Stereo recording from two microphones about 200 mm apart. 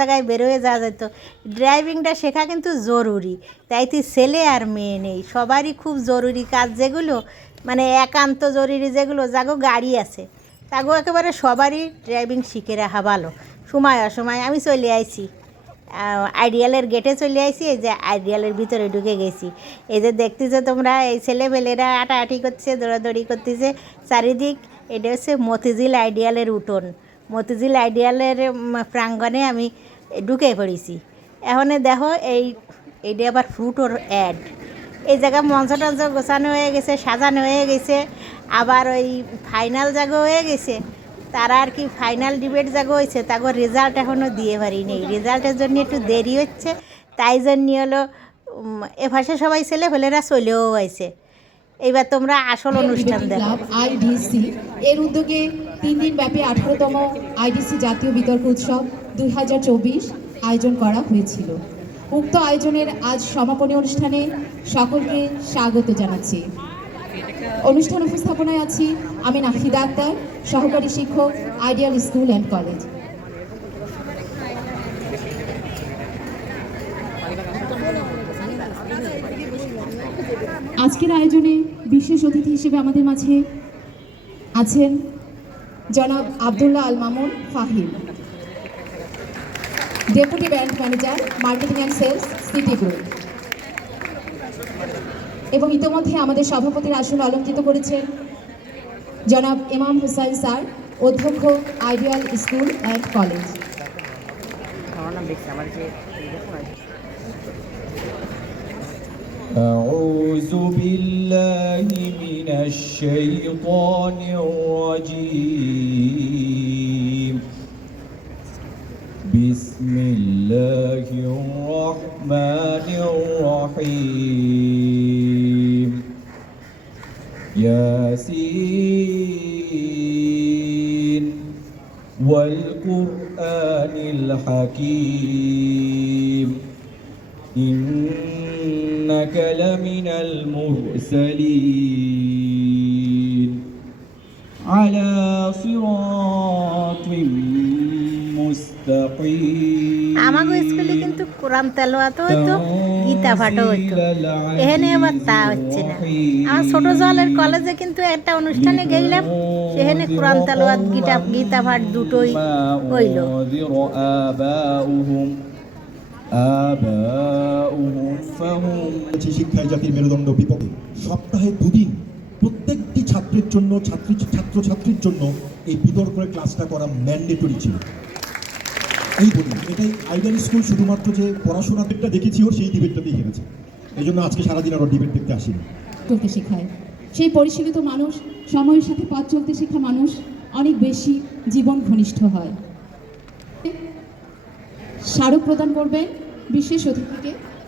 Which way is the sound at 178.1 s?
40° left (ahead or behind).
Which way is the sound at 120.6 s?
20° right (ahead or behind).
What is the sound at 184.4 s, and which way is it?
A woman's voice, 30° right (ahead or behind).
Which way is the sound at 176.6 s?
30° right (ahead or behind).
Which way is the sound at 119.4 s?
20° right (ahead or behind).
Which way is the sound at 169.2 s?
30° right (ahead or behind).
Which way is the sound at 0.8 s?
10° left (ahead or behind).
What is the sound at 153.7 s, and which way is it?
Speech, 60° left (ahead or behind).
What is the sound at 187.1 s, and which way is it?
A woman's voice, 30° right (ahead or behind).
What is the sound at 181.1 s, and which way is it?
A woman's voice, 30° right (ahead or behind).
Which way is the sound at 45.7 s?
30° left (ahead or behind).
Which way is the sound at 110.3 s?
25° right (ahead or behind).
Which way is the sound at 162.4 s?
5° left (ahead or behind).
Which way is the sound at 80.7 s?
35° right (ahead or behind).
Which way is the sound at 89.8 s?
40° right (ahead or behind).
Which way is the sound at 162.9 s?
10° right (ahead or behind).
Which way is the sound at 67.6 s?
20° right (ahead or behind).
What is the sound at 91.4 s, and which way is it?
Speech, 45° right (ahead or behind).